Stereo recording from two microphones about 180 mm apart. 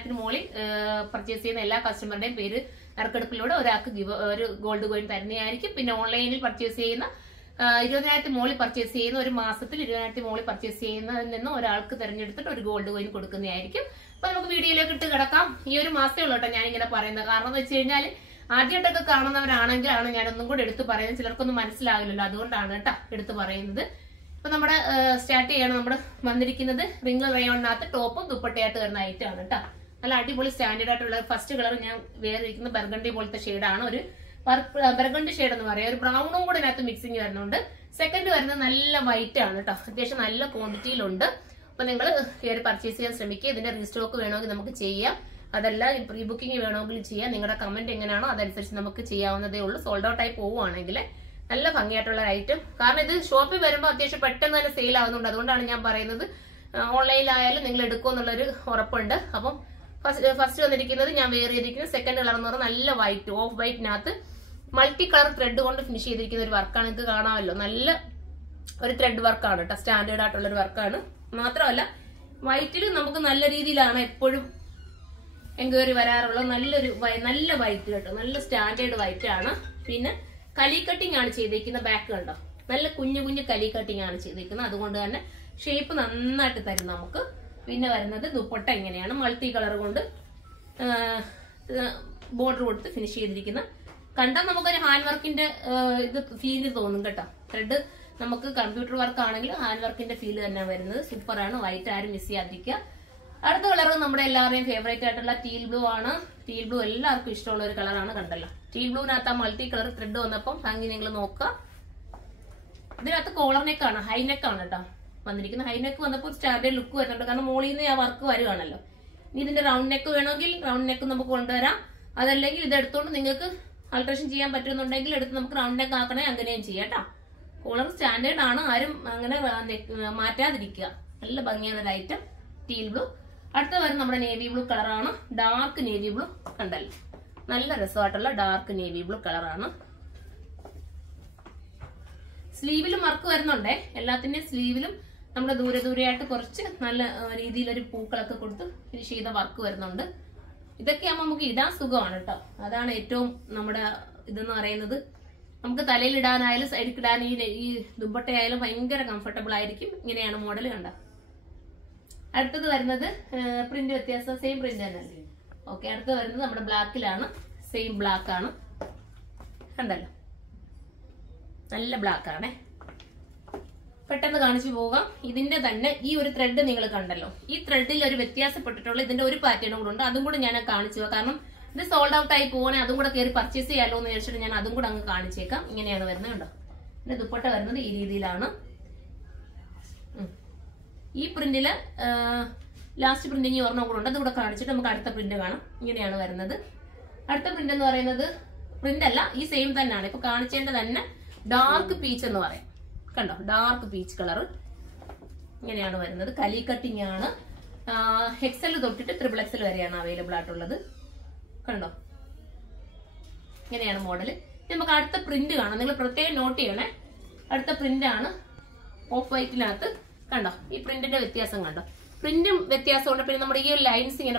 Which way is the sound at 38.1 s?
20° right (ahead or behind).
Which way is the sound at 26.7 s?
20° right (ahead or behind).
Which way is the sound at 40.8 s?
20° right (ahead or behind).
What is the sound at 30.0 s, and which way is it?
A woman's voice, 20° right (ahead or behind).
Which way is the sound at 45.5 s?
15° right (ahead or behind).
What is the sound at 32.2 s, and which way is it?
A woman's voice, 15° right (ahead or behind).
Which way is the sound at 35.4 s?
15° right (ahead or behind).